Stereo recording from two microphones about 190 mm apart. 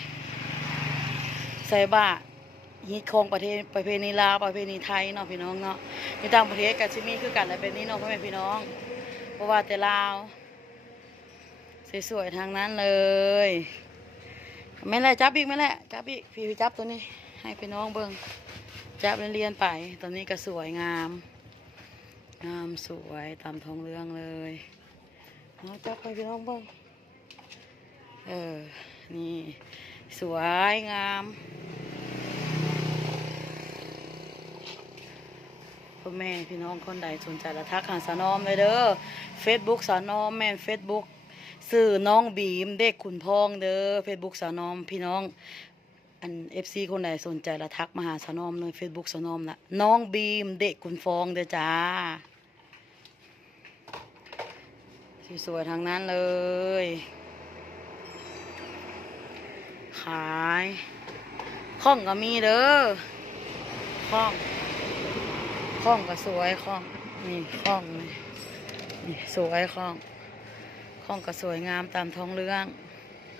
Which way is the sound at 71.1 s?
Centre (ahead or behind).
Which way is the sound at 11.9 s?
5° right (ahead or behind).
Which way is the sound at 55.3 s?
5° right (ahead or behind).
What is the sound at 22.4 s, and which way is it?
Speech, centre (ahead or behind).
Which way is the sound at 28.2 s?
5° right (ahead or behind).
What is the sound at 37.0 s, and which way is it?
Speech, 5° left (ahead or behind).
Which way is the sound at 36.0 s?
5° left (ahead or behind).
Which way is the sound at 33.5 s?
50° right (ahead or behind).